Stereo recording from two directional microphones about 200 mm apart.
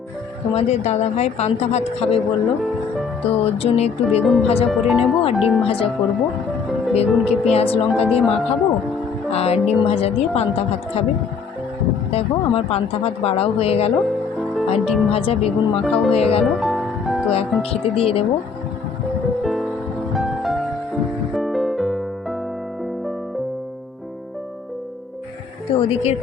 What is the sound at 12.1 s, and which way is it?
A woman's voice, 30° left (ahead or behind).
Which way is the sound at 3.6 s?
30° left (ahead or behind).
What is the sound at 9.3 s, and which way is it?
A woman's voice, 30° left (ahead or behind).